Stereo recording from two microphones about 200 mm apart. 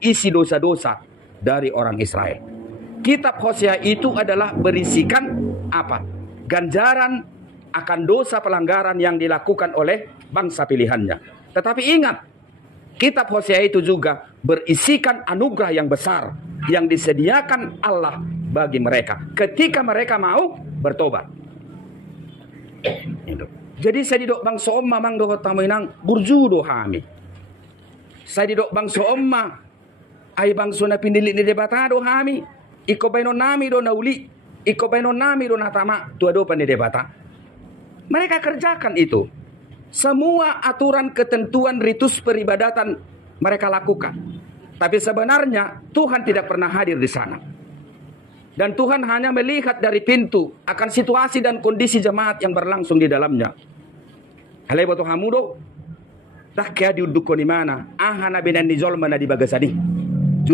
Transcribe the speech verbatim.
isi dosa-dosa dari orang Israel. Kitab Hosea itu adalah berisikan apa? Ganjaran akan dosa pelanggaran yang dilakukan oleh bangsa pilihannya. Tetapi ingat, kitab Hosea itu juga berisikan anugerah yang besar yang disediakan Allah bagi mereka ketika mereka mau bertobat. Jadi saya didok bang soomma mang do taminang burjudo hami. Saya didok bang soomma ay bang sona pindilit ni debatado hami. Iko bainon nami do nauli, iko bainon nami do natama tu ado pan debata. Mereka kerjakan itu. Semua aturan ketentuan ritus peribadatan mereka lakukan. Tapi sebenarnya Tuhan tidak pernah hadir di sana. Dan Tuhan hanya melihat dari pintu akan situasi dan kondisi jemaat yang berlangsung di dalamnya. Halai boto hamudo, tak kaya diuduk ko ni mana, aha na binan ni zolma na di bagasani.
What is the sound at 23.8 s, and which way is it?
A man's voice, 50° left (ahead or behind).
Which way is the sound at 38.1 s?
50° left (ahead or behind).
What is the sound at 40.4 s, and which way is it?
A man's voice, 50° left (ahead or behind).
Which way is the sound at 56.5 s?
50° left (ahead or behind).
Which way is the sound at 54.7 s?
50° left (ahead or behind).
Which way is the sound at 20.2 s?
50° left (ahead or behind).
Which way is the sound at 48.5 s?
50° left (ahead or behind).